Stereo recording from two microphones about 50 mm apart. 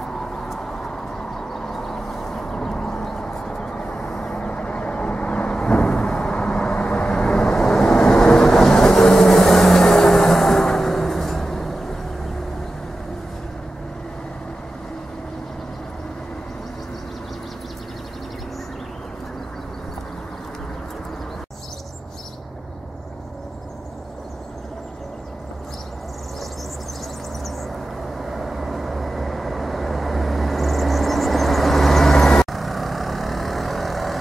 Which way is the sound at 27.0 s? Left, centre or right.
Centre.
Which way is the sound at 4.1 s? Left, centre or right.
Centre.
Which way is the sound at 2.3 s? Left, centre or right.
Centre.